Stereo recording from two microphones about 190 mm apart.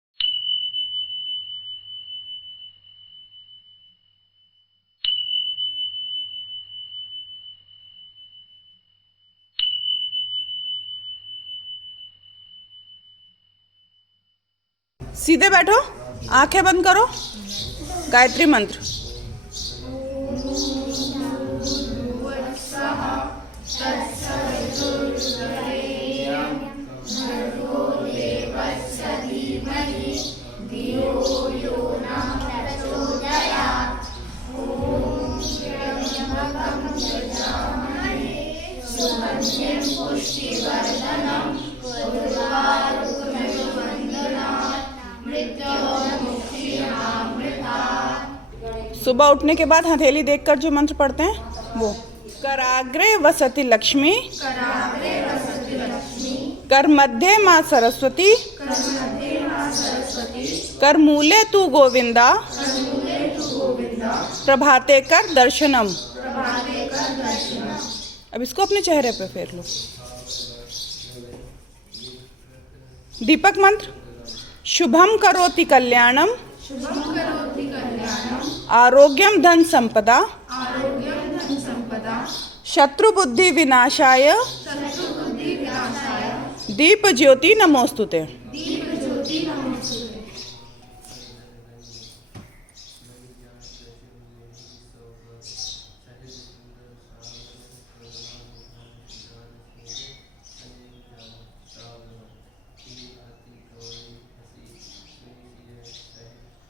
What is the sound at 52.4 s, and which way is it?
A woman's voice, 30° left (ahead or behind).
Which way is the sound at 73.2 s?
25° left (ahead or behind).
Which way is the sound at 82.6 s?
20° left (ahead or behind).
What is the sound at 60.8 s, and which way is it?
A woman's voice, 30° left (ahead or behind).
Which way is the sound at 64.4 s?
25° left (ahead or behind).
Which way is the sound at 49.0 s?
30° left (ahead or behind).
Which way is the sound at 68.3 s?
30° left (ahead or behind).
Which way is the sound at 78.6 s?
25° left (ahead or behind).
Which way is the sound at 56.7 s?
30° left (ahead or behind).